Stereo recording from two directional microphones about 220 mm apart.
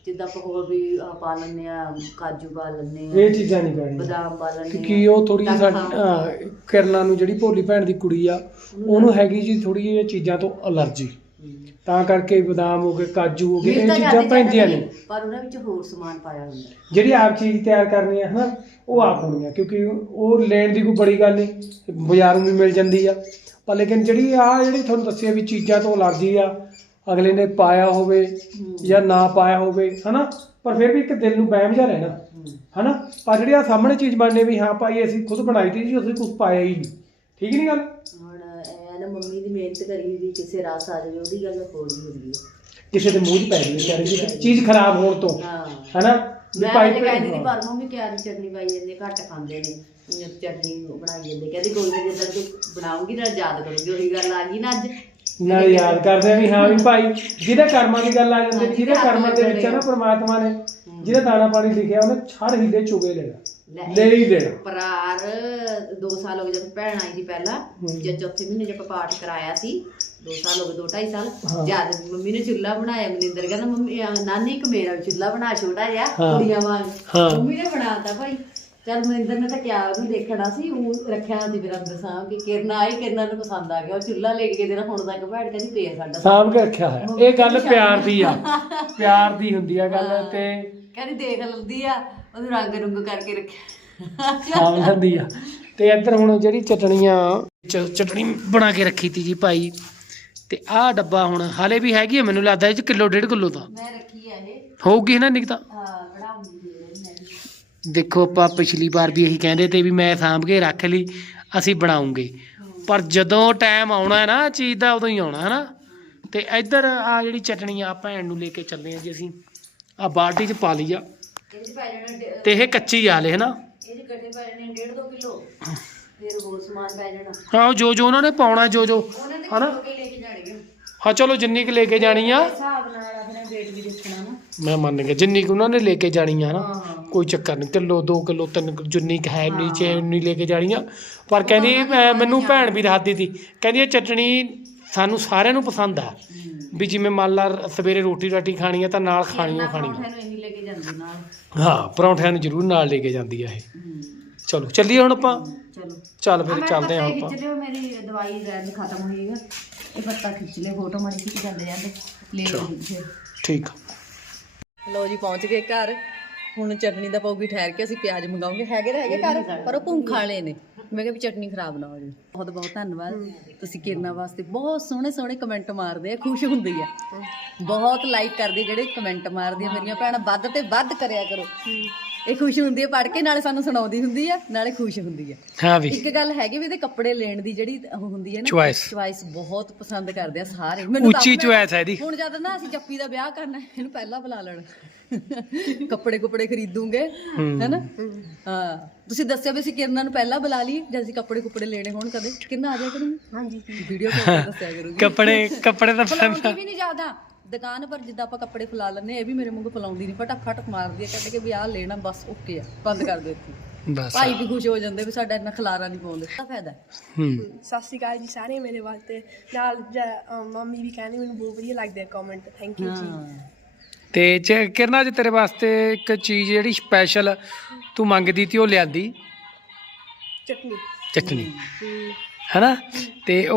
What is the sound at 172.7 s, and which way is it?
Speech, 10° left (ahead or behind).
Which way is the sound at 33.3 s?
5° left (ahead or behind).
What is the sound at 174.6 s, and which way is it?
Speech, 5° left (ahead or behind).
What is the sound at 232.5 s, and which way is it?
Speech, 5° right (ahead or behind).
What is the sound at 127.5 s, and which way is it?
A woman's voice, 5° left (ahead or behind).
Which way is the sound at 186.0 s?
10° left (ahead or behind).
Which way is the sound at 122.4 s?
Centre (ahead or behind).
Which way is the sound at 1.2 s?
Centre (ahead or behind).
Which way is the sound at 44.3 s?
5° left (ahead or behind).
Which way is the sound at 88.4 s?
5° left (ahead or behind).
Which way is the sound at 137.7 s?
35° left (ahead or behind).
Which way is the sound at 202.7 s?
5° right (ahead or behind).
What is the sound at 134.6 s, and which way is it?
Speech, centre (ahead or behind).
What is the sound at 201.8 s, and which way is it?
Speech, 40° right (ahead or behind).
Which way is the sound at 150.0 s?
30° right (ahead or behind).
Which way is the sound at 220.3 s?
35° right (ahead or behind).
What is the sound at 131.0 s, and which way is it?
Speech, centre (ahead or behind).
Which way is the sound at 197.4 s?
10° right (ahead or behind).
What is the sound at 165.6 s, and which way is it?
Speech, 30° right (ahead or behind).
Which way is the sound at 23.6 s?
5° left (ahead or behind).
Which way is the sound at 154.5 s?
10° right (ahead or behind).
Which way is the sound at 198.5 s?
5° left (ahead or behind).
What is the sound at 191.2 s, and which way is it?
Speech, 5° right (ahead or behind).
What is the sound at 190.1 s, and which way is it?
A man's voice, 10° left (ahead or behind).